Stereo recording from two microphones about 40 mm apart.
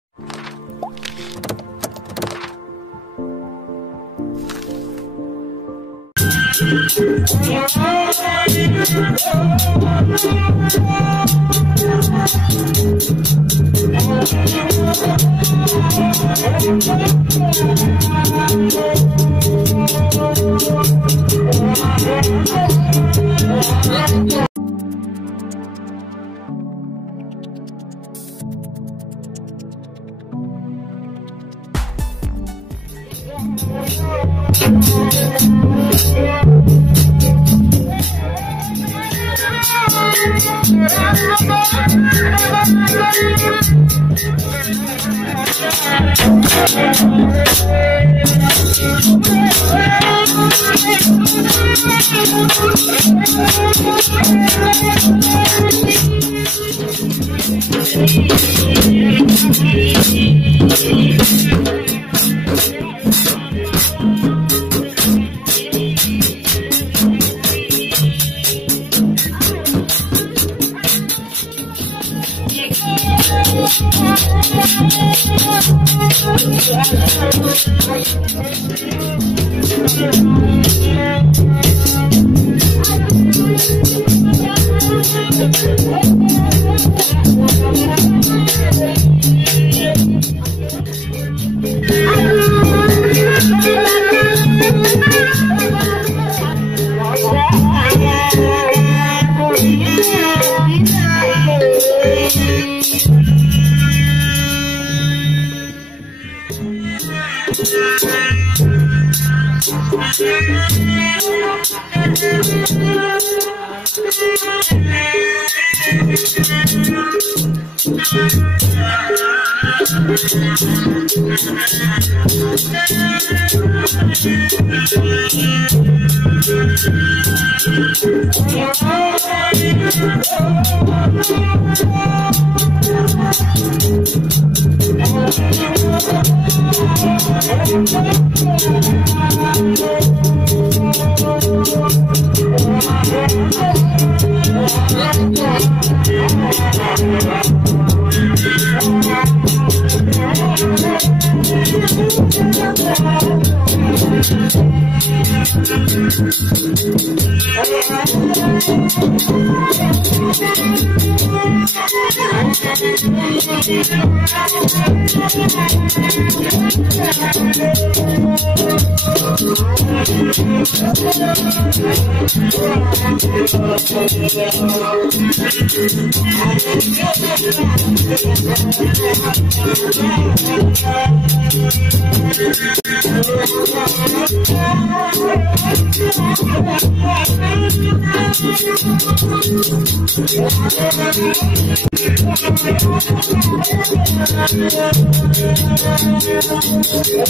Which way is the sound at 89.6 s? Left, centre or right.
Centre.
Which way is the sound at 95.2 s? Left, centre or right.
Centre.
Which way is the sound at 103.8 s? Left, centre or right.
Right.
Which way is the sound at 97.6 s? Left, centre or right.
Centre.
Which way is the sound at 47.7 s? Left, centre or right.
Left.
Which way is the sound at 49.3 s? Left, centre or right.
Left.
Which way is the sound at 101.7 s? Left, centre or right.
Centre.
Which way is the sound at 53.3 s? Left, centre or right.
Right.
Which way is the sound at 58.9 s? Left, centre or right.
Centre.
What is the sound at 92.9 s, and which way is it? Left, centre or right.
Music, left.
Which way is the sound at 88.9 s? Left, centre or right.
Centre.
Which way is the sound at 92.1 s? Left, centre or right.
Centre.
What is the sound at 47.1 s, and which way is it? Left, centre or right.
Speech, centre.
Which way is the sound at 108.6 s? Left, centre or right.
Right.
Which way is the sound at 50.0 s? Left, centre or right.
Centre.